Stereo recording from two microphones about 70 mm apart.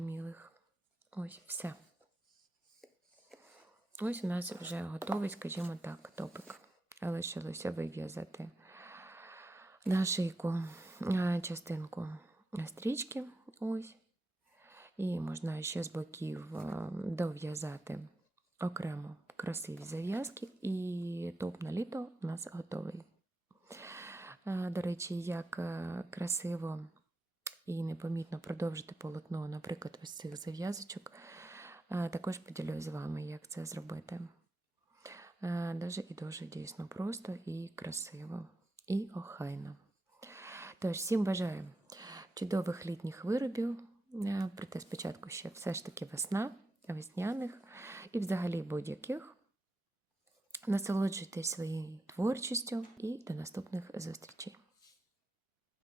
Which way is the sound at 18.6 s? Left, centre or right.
Right.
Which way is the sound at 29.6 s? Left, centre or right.
Right.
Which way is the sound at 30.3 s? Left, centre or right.
Right.